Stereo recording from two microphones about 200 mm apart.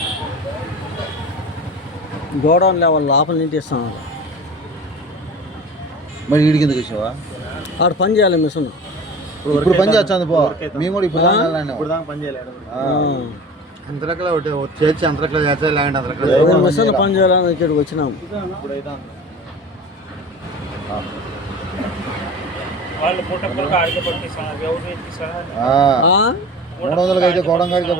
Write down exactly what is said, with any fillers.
Godown level లోపల నీటి ఇస్తాను. మరి వీడికి ఎందుకు వచ్చావా? ఆడ పని చేయాలి మిషన్. ఇప్పుడు పని చేస్తాను పో. మేము కూడా ఇప్పుడు ఇప్పుడు దాకా పని చేయలేదు. అంతరకలా చేసి అంతరకలా చేస్తే లేదంటే అంతరకలా మిషన్ పని చేయాలని ఇక్కడికి వచ్చినాము. ఇప్పుడైతే మూడు వందలకి అయితే గోడం గారికి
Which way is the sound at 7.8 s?
60° left (ahead or behind).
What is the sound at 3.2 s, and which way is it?
Speech, 65° left (ahead or behind).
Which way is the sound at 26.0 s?
80° left.